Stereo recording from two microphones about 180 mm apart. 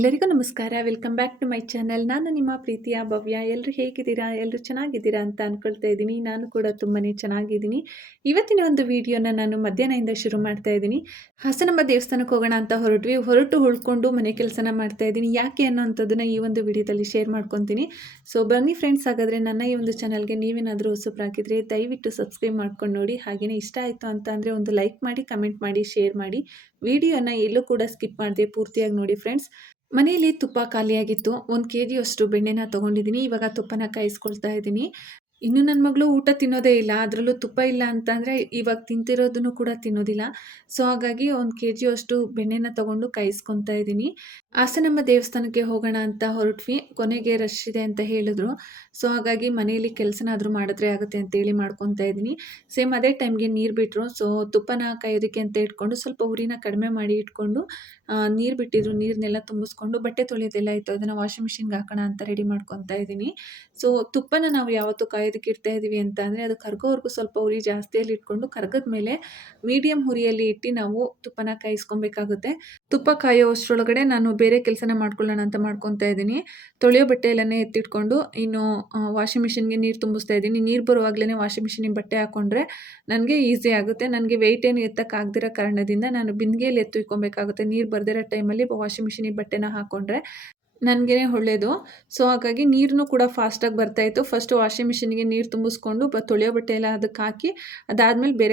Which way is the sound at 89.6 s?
60° right (ahead or behind).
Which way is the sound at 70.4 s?
55° right (ahead or behind).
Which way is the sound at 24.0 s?
55° right (ahead or behind).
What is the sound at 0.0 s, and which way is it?
Speech, 45° right (ahead or behind).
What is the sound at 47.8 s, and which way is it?
Speech, 55° right (ahead or behind).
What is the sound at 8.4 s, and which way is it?
Speech, 55° right (ahead or behind).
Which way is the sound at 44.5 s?
55° right (ahead or behind).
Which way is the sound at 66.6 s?
60° right (ahead or behind).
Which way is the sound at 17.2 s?
55° right (ahead or behind).